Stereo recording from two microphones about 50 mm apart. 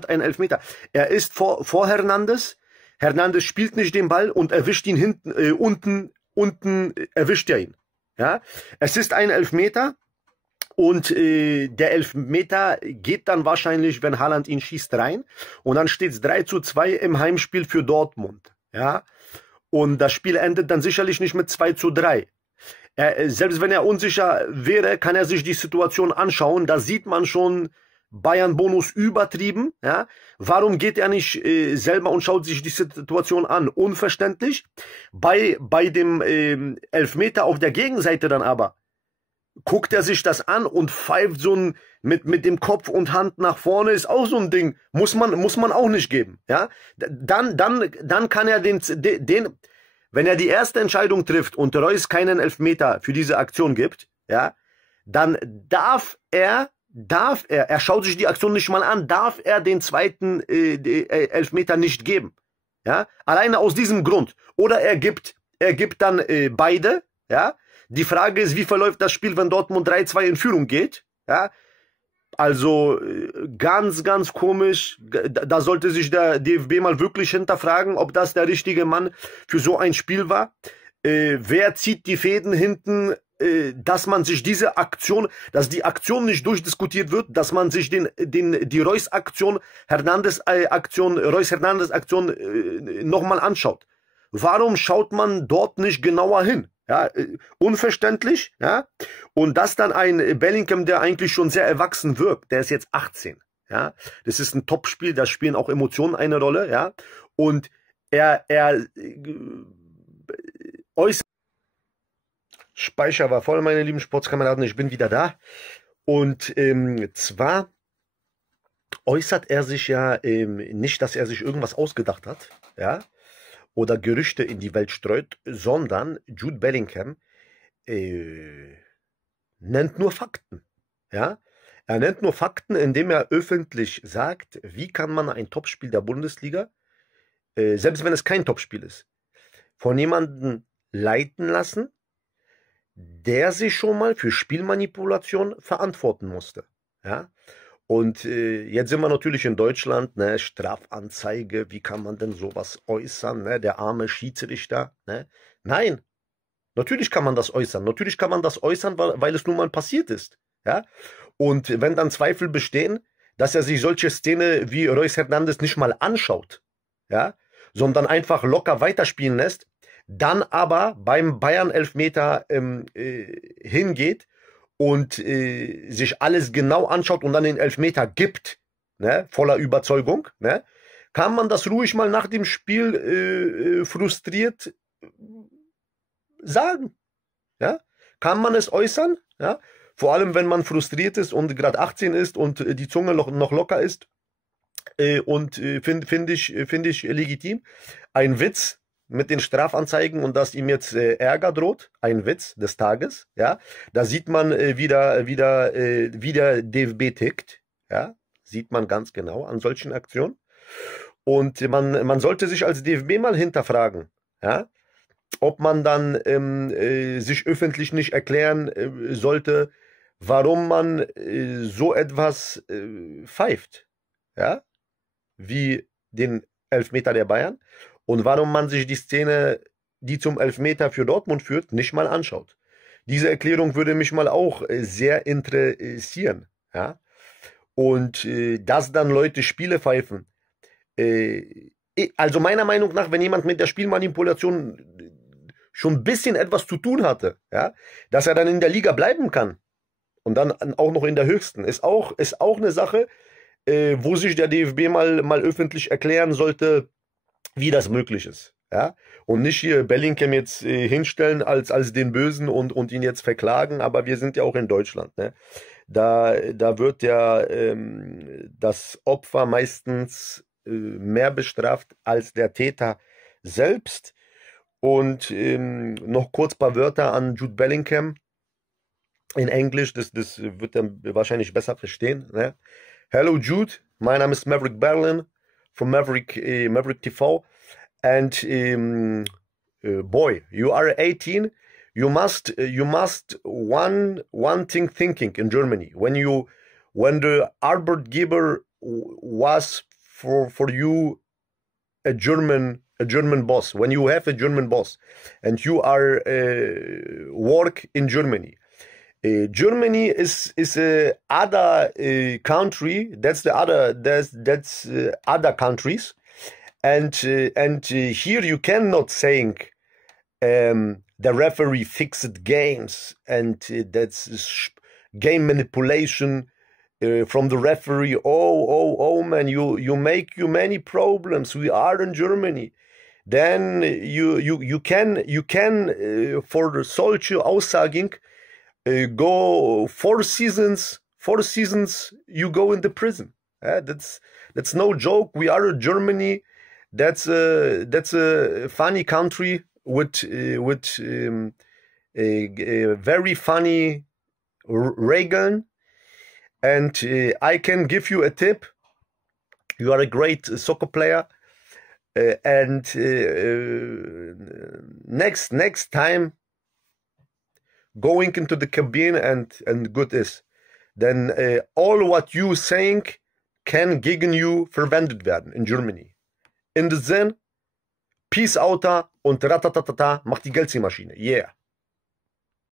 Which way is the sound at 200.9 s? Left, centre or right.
Left.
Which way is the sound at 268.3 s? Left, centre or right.
Left.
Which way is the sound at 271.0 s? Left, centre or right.
Left.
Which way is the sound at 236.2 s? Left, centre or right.
Left.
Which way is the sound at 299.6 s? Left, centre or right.
Left.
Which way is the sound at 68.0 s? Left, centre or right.
Left.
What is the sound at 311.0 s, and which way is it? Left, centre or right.
Speech, left.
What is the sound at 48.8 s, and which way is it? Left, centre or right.
Speech, left.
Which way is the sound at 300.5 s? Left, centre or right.
Left.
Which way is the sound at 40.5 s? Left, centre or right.
Left.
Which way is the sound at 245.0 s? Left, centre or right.
Left.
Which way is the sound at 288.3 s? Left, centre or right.
Left.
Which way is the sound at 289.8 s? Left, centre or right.
Left.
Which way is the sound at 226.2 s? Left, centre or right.
Left.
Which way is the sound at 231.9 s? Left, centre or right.
Left.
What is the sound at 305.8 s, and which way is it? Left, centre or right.
Speech, left.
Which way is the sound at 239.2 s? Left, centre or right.
Left.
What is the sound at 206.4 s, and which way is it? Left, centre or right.
Speech, left.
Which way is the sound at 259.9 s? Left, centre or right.
Centre.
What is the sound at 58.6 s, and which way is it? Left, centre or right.
Speech, left.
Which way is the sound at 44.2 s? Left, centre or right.
Left.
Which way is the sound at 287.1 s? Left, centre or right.
Left.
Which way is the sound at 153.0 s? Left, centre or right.
Left.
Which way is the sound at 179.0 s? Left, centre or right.
Left.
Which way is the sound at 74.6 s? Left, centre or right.
Left.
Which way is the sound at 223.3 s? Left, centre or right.
Left.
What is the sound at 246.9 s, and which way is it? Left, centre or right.
Speech, left.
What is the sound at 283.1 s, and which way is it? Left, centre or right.
Speech, left.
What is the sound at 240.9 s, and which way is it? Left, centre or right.
Speech, left.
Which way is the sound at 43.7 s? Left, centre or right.
Left.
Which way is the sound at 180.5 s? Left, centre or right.
Left.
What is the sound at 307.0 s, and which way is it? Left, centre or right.
Speech, left.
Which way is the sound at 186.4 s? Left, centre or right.
Left.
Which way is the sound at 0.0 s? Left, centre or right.
Left.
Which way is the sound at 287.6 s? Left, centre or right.
Left.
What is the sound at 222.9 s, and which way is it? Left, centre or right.
Speech, left.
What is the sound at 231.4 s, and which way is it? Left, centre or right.
Speech, left.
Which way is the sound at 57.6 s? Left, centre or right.
Left.